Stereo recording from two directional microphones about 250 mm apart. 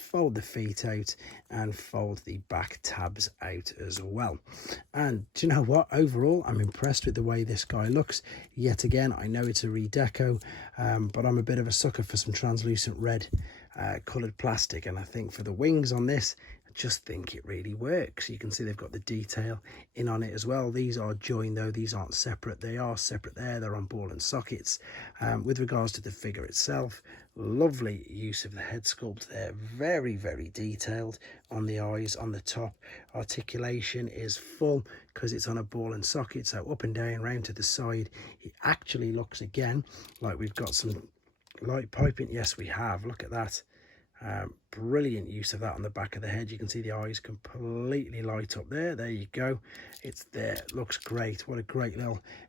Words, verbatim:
fold the feet out and fold the back tabs out as well. And do you know what, overall I'm impressed with the way this guy looks. Yet again, I know it's a redeco, um, but I'm a bit of a sucker for some translucent red uh, coloured plastic, and I think for the wings on this, I just think it really works. You can see they've got the detail in on it as well. These are joined though, these aren't separate. They are separate there, they're on ball and sockets. Um, with regards to the figure itself, lovely use of the head sculpt there, very very detailed on the eyes, on the top. Articulation is full because it's on a ball and socket, so up and down, round to the side. It actually looks again like we've got some light piping. Yes, we have, look at that. Um, brilliant use of that on the back of the head. You can see the eyes completely light up there. There you go, it's there, looks great. What a great little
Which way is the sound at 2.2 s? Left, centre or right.
Centre.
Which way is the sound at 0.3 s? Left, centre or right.
Centre.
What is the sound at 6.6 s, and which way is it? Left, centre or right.
Speech, centre.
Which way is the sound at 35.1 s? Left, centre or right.
Centre.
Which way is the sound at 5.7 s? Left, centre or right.
Left.